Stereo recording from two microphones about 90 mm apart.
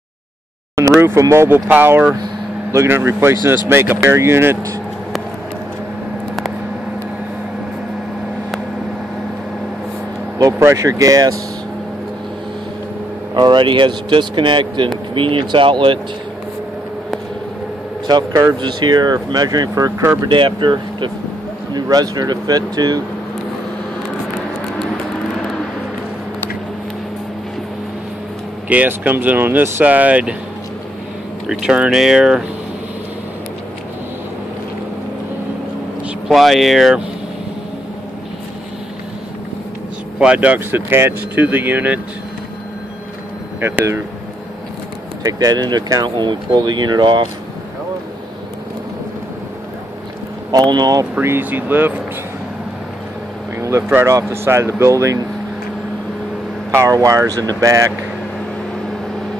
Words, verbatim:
On the roof of Mobile Power, looking at replacing this makeup air unit. Low pressure gas. Already has disconnect and convenience outlet. Tough Curbs is here, measuring for a curb adapter to new resonator to fit to. Gas comes in on this side. Return air. Supply air. Supply ducts attached to the unit. Have to take that into account when we pull the unit off. All in all, pretty easy lift. We can lift right off the side of the building. Power wires in the back.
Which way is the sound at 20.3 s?
65° right (ahead or behind).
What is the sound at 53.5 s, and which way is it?
Vehicle, 30° right (ahead or behind).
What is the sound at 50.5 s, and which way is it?
Speech, 50° right (ahead or behind).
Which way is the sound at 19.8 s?
30° right (ahead or behind).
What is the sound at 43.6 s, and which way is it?
Speech, 25° right (ahead or behind).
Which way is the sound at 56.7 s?
35° right (ahead or behind).